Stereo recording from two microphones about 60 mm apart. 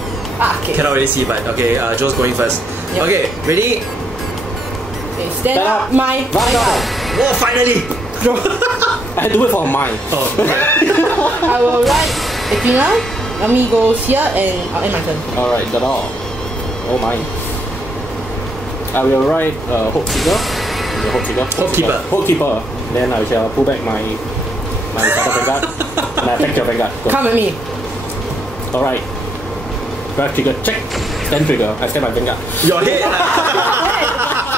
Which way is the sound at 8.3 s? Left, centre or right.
Right.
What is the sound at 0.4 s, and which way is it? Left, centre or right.
Speech, right.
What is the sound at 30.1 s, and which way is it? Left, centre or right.
Speech, left.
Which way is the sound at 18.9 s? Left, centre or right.
Left.